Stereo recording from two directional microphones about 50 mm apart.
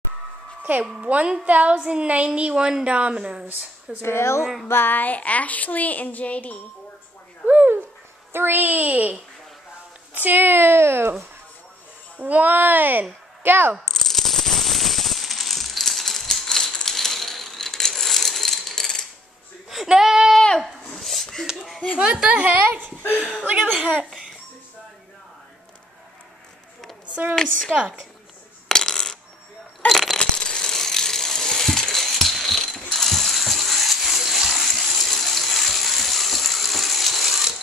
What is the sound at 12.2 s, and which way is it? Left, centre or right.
A child's voice, right.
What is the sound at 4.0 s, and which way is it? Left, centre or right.
Speech, left.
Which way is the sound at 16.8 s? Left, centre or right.
Centre.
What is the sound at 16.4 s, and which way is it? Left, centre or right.
Typewriter, centre.